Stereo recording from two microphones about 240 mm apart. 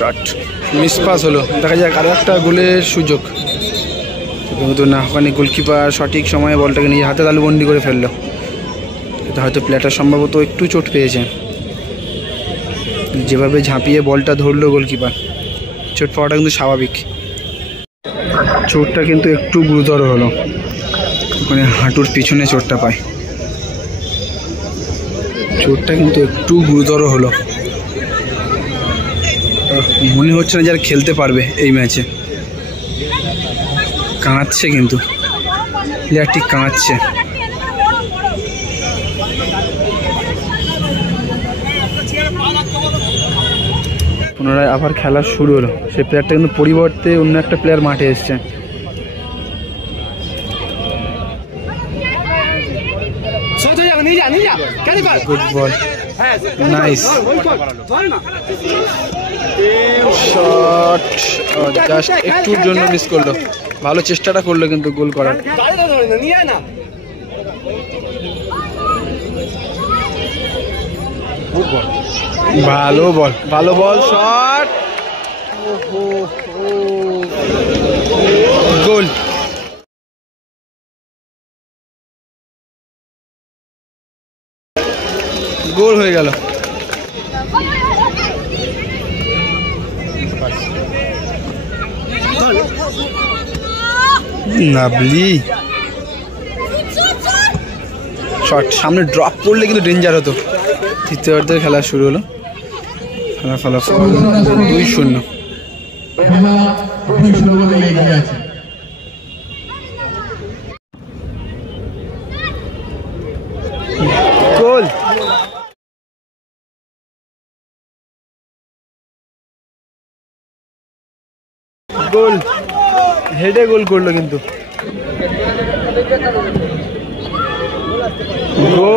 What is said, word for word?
Miss pass হলো, দেখা যাক আরও একটা গোলের সুযোগ, কিন্তু না, ওখানে গোলকিপার সঠিক সময়ে বলটাকে নিজে হাতে তালুবন্দি করে ফেললো। এটা হয়তো প্লেয়ারটা সম্ভবত একটু চোট পেয়েছে, যেভাবে ঝাঁপিয়ে বলটা ধরলো গোলকিপার, চোট পাওয়াটা কিন্তু স্বাভাবিক। চোটটা কিন্তু একটু গুরুতর হলো, ওখানে হাঁটুর পিছনে চোটটা পায়, চোটটা কিন্তু একটু গুরুতর হলো, মনে হচ্ছে না যে আর খেলতে পারবে এই ম্যাচে। কাঁদছে কিন্তু প্লেয়ারটি, কাঁদছে। পুনরায় আবার খেলা শুরু হলো, সেই প্লেয়ারটা কিন্তু পরিবর্তে অন্য একটা প্লেয়ার মাঠে এসছে। Good ball, nice shot, just একটুর জন্য মিস করলো, ভালো চেষ্টাটা করলো কিন্তু গোল করার। ভালো বল, ভালো বল, শট, গোল। গোল হয়ে গেল। নাবলি শট, সামনে ড্রপ করলে কিন্তু ডেঞ্জার হতো। তৃতীয়ার্ধের খেলা শুরু হলো, খেলা ফলাফল দুই শূন্য। গোল। গোল, হেডে গোল করলো কিন্তু।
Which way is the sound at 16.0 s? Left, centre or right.
Centre.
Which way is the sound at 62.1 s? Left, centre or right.
Left.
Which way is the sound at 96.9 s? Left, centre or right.
Left.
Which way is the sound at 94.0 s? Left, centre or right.
Centre.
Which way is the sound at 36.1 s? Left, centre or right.
Centre.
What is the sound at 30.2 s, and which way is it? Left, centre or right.
Speech, centre.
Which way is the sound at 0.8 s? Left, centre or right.
Centre.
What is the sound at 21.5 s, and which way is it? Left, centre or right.
Speech, centre.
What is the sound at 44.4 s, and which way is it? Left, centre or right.
A man's voice, centre.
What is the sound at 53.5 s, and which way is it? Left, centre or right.
Music, left.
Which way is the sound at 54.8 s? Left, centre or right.
Left.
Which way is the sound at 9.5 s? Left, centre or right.
Centre.